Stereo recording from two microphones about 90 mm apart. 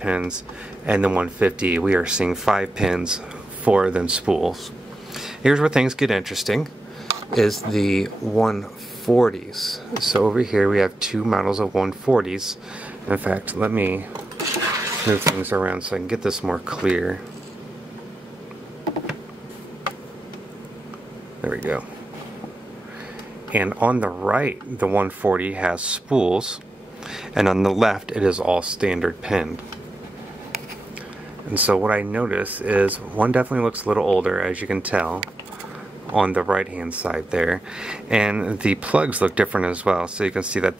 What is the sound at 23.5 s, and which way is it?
Speech, 15° right (ahead or behind).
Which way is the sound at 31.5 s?
15° right (ahead or behind).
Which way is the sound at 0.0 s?
15° right (ahead or behind).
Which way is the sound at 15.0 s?
25° right (ahead or behind).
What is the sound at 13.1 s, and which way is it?
Speech, 15° right (ahead or behind).